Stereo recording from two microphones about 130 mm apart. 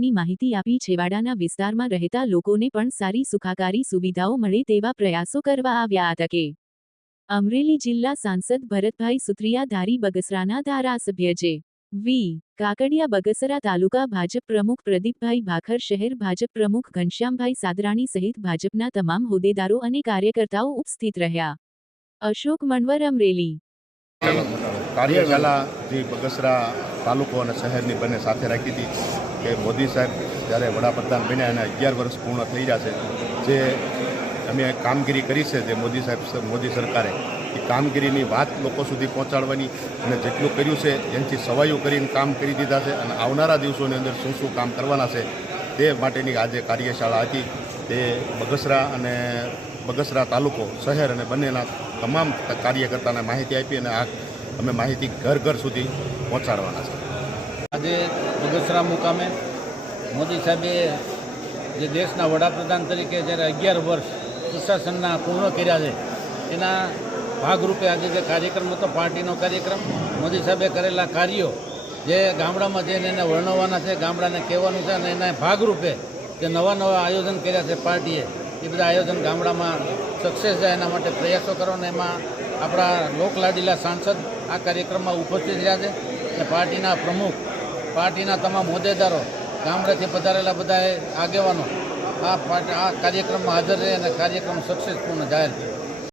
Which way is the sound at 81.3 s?
5° right (ahead or behind).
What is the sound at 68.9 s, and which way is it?
Speech, centre (ahead or behind).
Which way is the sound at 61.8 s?
5° right (ahead or behind).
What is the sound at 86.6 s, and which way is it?
Speech, 5° right (ahead or behind).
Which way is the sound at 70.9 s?
5° right (ahead or behind).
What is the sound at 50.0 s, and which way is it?
A man's voice, 5° right (ahead or behind).